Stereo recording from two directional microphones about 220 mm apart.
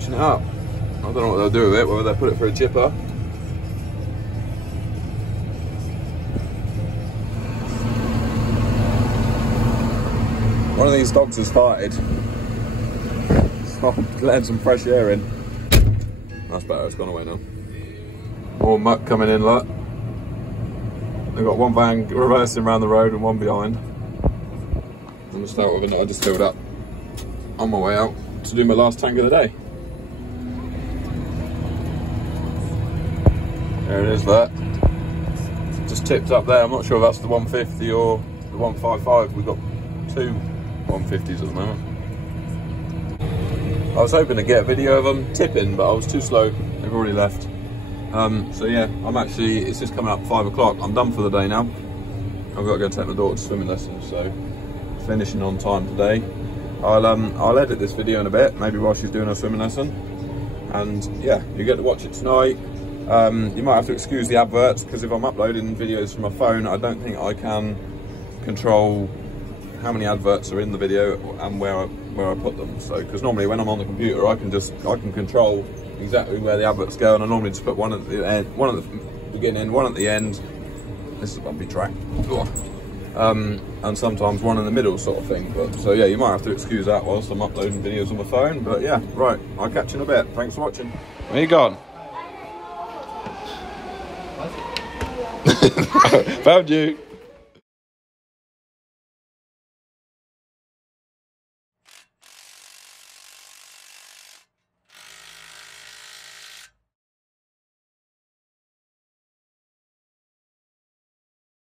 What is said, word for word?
it up. I don't know what they'll do with it, whether they put it through a chipper. One of these dogs has farted. So I'm letting some fresh air in. That's better, it's gone away now. More muck coming in, look. They've got one van reversing around the road and one behind. I'm gonna start with it I just filled up on my way out to do my last tank of the day. There it is, that. Just tipped up there. I'm not sure if that's the one fifty or the one fifty-five. We've got two one fifties at the moment. I was hoping to get a video of them tipping, but I was too slow. They've already left. Um, so yeah, I'm actually, it's just coming up five o'clock. I'm done for the day now. I've got to go take my daughter to swimming lessons, so finishing on time today. I'll um, I'll edit this video in a bit, maybe while she's doing her swimming lesson. And yeah, you get to watch it tonight. Um, you might have to excuse the adverts, because if I'm uploading videos from my phone, I don't think I can control how many adverts are in the video and where I, where I put them. So, because normally when I'm on the computer, I can just I can control exactly where the adverts go, and I normally just put one at the end, one at the beginning, one at the end. This is a bumpy track. Um, and sometimes one in the middle, sort of thing. But so yeah, you might have to excuse that whilst I'm uploading videos on my phone. But yeah, right. I'll catch you in a bit. Thanks for watching. Where you gone? Found you.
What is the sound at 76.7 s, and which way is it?
Speech, 10° right (ahead or behind).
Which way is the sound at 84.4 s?
10° right (ahead or behind).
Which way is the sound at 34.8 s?
20° right (ahead or behind).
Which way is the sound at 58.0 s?
20° right (ahead or behind).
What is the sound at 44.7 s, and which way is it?
A man's voice, 15° right (ahead or behind).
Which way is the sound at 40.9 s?
10° right (ahead or behind).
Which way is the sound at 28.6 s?
35° right (ahead or behind).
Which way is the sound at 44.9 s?
Centre (ahead or behind).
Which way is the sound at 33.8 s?
15° right (ahead or behind).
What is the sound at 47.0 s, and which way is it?
A man's voice, 10° right (ahead or behind).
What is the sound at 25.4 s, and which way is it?
A man's voice, 35° right (ahead or behind).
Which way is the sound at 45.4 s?
20° right (ahead or behind).